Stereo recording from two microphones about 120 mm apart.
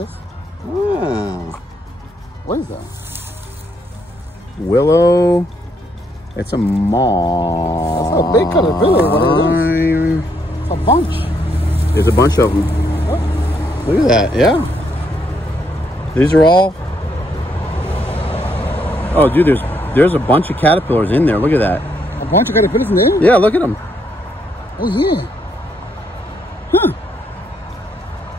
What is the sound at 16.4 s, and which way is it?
Speech, 40° left (ahead or behind).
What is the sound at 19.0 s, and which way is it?
Speech, 15° left (ahead or behind).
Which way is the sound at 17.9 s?
10° left (ahead or behind).